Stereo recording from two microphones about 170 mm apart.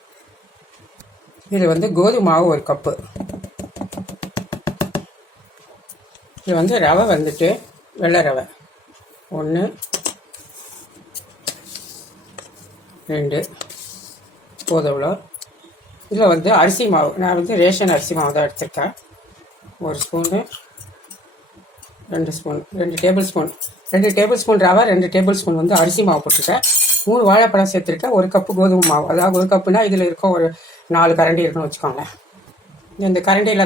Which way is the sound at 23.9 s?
20° left (ahead or behind).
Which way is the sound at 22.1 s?
35° left (ahead or behind).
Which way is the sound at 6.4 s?
30° left (ahead or behind).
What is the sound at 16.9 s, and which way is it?
Speech, 35° left (ahead or behind).